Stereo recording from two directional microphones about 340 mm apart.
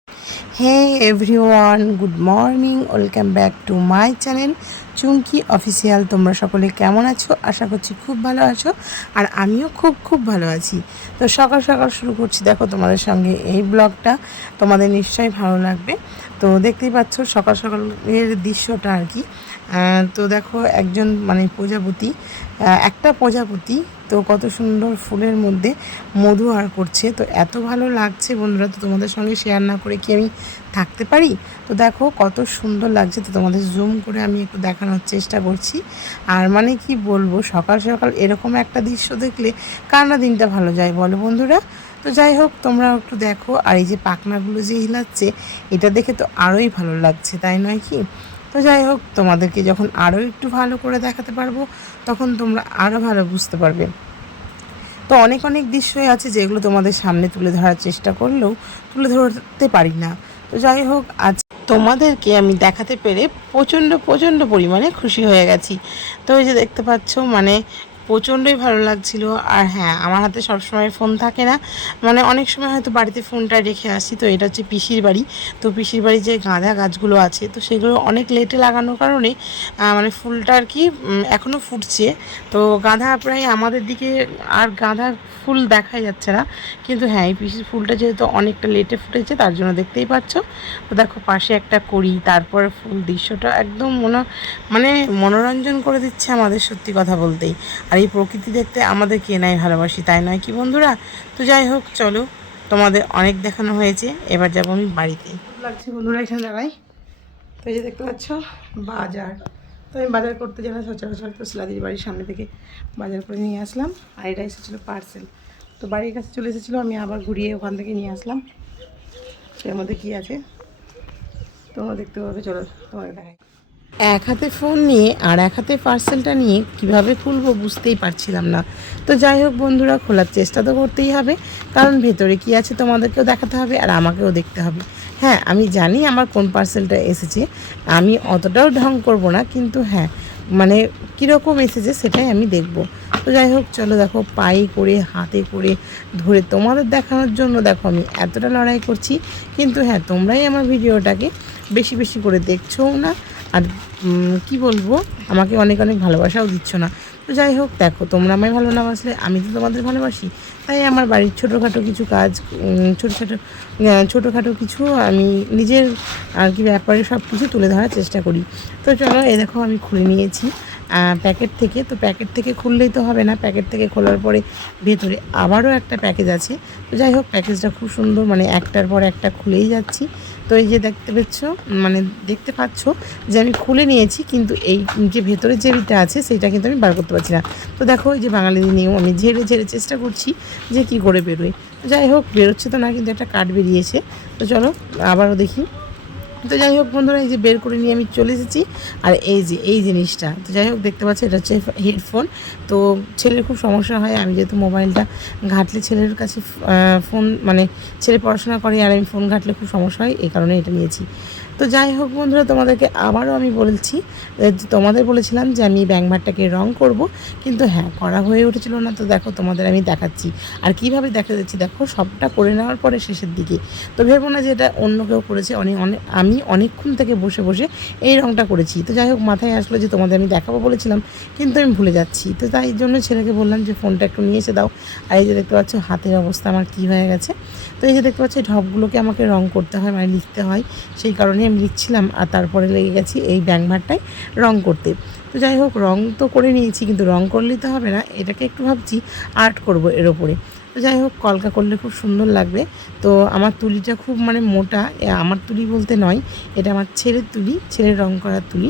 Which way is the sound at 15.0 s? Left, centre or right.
Centre.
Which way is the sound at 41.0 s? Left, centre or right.
Left.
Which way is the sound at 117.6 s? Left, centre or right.
Centre.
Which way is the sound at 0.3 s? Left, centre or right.
Centre.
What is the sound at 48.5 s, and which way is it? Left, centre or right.
Speech, left.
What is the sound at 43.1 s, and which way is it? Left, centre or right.
Speech, centre.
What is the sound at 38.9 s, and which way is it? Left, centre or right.
Speech, centre.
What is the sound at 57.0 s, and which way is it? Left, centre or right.
Speech, left.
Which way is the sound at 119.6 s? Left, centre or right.
Centre.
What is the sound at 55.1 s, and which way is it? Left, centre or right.
Speech, left.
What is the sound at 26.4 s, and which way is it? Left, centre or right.
Speech, centre.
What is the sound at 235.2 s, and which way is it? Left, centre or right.
Speech, centre.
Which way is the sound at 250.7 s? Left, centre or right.
Centre.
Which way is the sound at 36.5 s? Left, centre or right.
Left.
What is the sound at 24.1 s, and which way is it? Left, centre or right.
Speech, left.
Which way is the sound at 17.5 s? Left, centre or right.
Centre.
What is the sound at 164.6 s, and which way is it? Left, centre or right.
Speech, centre.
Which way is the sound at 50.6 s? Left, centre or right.
Centre.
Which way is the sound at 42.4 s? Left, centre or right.
Left.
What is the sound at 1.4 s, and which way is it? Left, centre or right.
Speech, left.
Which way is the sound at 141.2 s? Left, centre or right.
Centre.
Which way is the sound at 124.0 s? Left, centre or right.
Centre.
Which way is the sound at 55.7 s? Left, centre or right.
Centre.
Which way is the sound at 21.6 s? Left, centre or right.
Centre.